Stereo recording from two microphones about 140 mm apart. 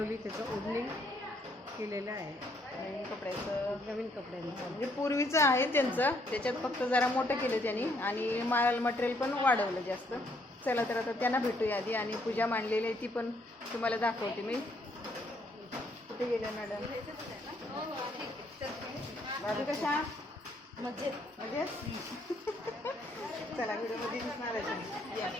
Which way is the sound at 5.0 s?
20° left (ahead or behind).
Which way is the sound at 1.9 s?
20° right (ahead or behind).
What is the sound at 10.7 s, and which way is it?
A woman's voice, 15° left (ahead or behind).